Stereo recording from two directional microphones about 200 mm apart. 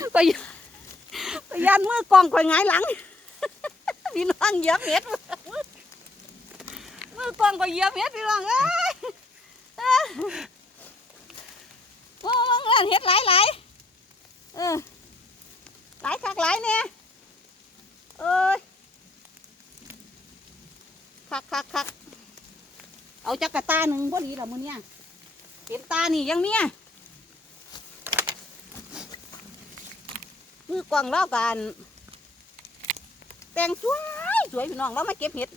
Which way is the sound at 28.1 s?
10° right (ahead or behind).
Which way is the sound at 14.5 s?
15° left (ahead or behind).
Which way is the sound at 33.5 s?
5° left (ahead or behind).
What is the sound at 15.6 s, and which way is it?
Speech, 5° left (ahead or behind).